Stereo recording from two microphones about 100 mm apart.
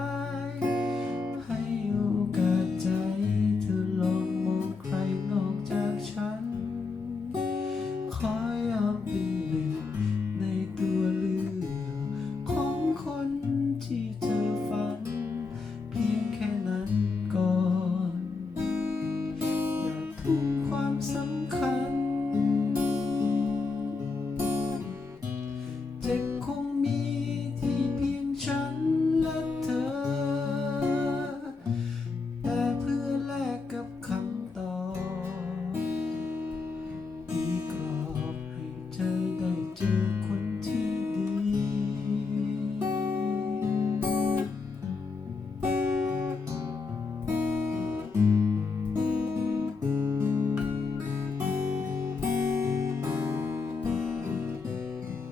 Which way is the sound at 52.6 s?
30° right (ahead or behind).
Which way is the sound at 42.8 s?
25° right (ahead or behind).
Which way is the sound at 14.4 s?
Centre (ahead or behind).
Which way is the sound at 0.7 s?
5° right (ahead or behind).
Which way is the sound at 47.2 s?
20° right (ahead or behind).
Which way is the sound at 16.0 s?
Centre (ahead or behind).